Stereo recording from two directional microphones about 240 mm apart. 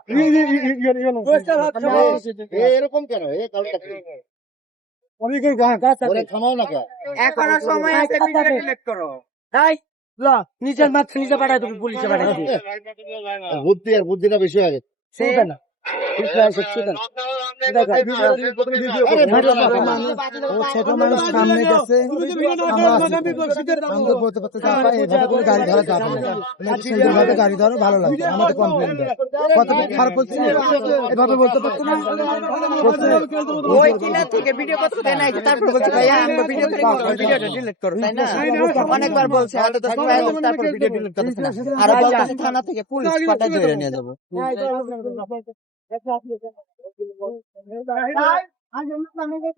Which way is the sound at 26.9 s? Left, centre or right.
Left.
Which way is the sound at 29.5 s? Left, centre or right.
Left.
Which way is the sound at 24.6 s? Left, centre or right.
Left.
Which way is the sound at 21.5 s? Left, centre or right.
Left.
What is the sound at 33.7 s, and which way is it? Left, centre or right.
A man's voice, left.